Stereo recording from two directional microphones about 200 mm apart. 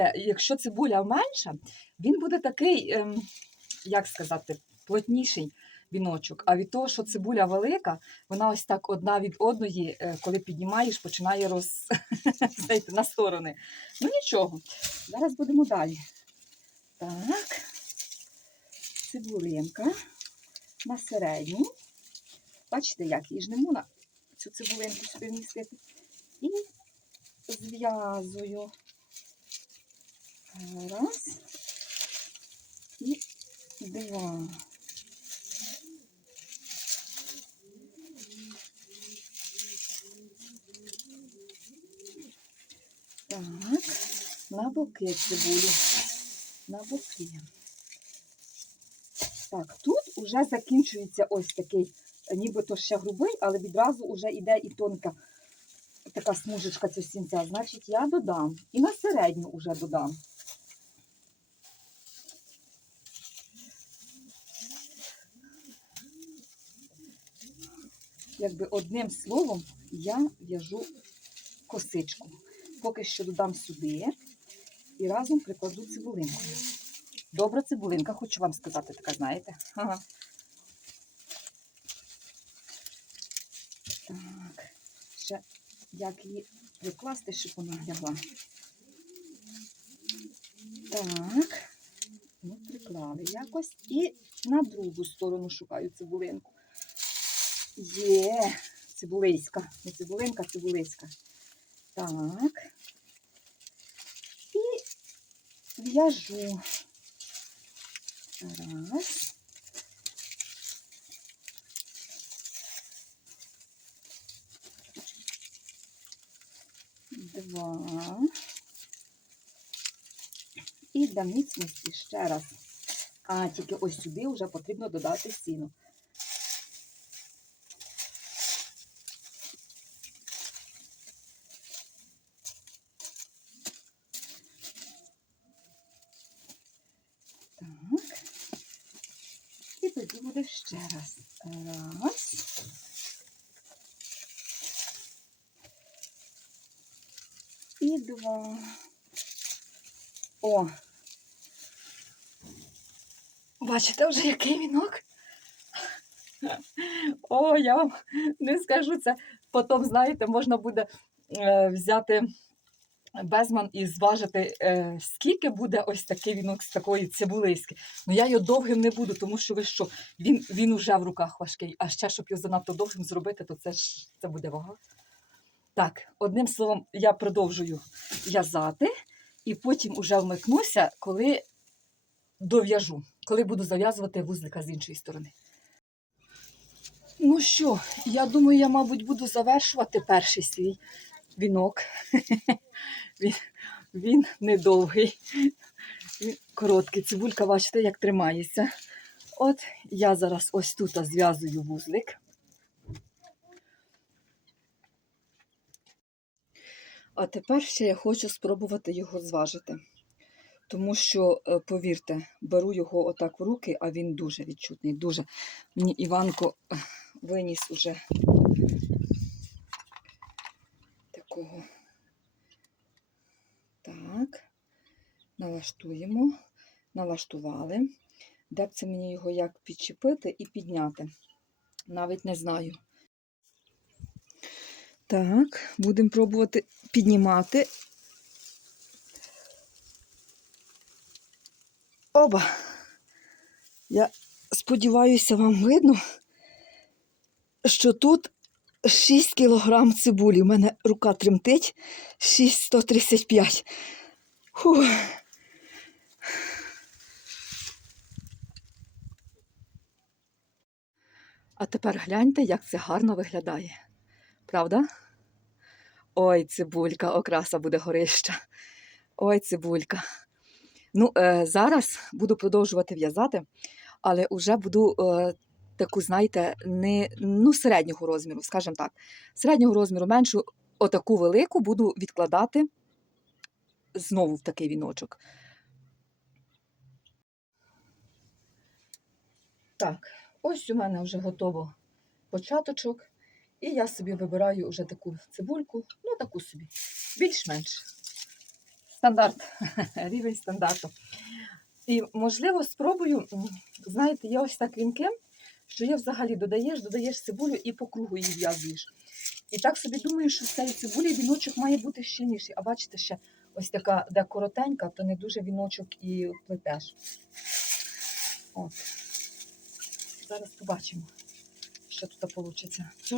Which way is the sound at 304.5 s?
20° left (ahead or behind).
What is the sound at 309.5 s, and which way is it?
Speech, 5° left (ahead or behind).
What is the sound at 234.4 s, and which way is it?
Speech, 45° left (ahead or behind).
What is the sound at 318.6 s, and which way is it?
Speech, 10° left (ahead or behind).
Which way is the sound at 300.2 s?
20° left (ahead or behind).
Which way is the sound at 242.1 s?
30° left (ahead or behind).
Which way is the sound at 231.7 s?
25° left (ahead or behind).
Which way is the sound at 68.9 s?
5° left (ahead or behind).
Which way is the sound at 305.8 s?
20° left (ahead or behind).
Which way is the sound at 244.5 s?
35° left (ahead or behind).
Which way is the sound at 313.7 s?
10° left (ahead or behind).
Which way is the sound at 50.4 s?
10° left (ahead or behind).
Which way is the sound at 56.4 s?
5° left (ahead or behind).